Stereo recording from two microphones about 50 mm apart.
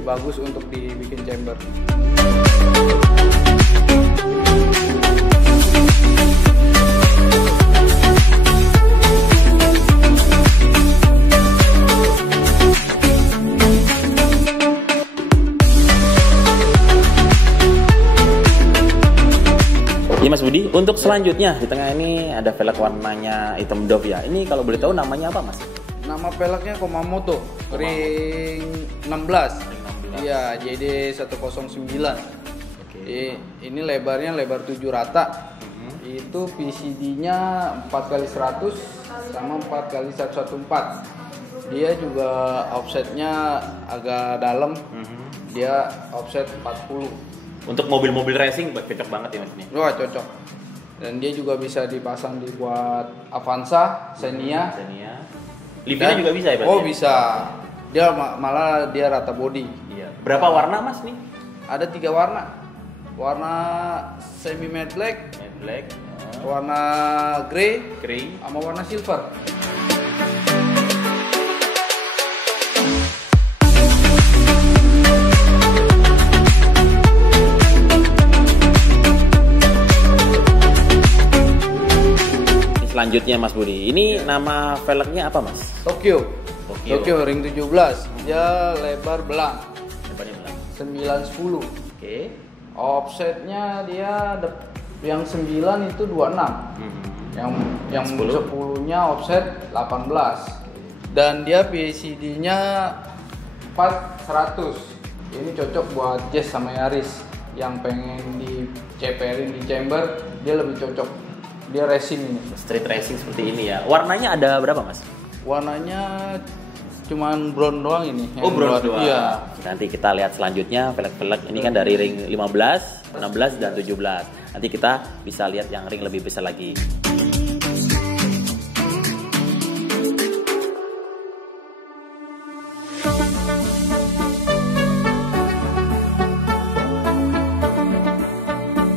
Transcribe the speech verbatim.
Bagus untuk dibikin chamber. Mas Budi, untuk selanjutnya di tengah ini ada velg warnanya hitam doff ya. Ini kalau boleh tahu namanya apa, Mas? Nama velgnya Komamoto ring enam belas. Iya, J D seratus sembilan. Oke. Ini lebarnya lebar tujuh rata. Mm-hmm. Itu P C D-nya empat kali seratus sama empat kali seratus empat belas. Dia juga offsetnya agak dalam. Mm-hmm. Dia offset empat puluh. Untuk mobil-mobil racing cocok banget ya Mas ini. Wah, cocok. Dan dia juga bisa dipasang dibuat Avanza, Xenia. Xenia. Livinnya juga bisa ya Pak? Oh, bisa. Dia malah dia rata body. Iya. Berapa warna Mas nih? Ada tiga warna. Warna semi matte black, matte black, ya. Warna grey, grey, sama warna silver. Selanjutnya Mas Budi, ini ya. Nama velgnya apa Mas? Tokyo. Tokyo, Tokyo ring tujuh belas. Dia lebar belang. Lebarnya belang. sembilan sepuluh. Oke. Offsetnya dia yang sembilan itu dua puluh enam. Hmm. Yang yang sepuluh-nya offset delapan belas. Dan dia P C D-nya empat seratus. Ini cocok buat Jazz sama Yaris yang pengen diceperin di chamber, dia lebih cocok. Dia racing ini. Street racing seperti ini ya. Warnanya ada berapa Mas? Warnanya cuman brown doang ini. Oh, brown doang. Iya. Nanti kita lihat selanjutnya velg-velg ini kan dari ring lima belas, enam belas dan tujuh belas. Nanti kita bisa lihat yang ring lebih besar lagi.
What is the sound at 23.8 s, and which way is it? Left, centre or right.
Speech, right.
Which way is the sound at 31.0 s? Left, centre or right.
Right.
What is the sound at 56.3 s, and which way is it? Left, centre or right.
A man's voice, right.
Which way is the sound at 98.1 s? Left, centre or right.
Centre.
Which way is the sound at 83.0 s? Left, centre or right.
Right.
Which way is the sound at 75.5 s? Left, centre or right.
Centre.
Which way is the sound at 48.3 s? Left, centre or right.
Right.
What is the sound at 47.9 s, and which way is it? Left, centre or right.
Speech, centre.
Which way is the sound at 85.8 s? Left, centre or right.
Centre.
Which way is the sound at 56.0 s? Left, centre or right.
Centre.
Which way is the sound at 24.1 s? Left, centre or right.
Right.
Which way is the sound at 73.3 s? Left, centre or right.
Centre.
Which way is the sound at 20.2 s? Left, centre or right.
Right.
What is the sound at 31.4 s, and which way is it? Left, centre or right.
Speech, centre.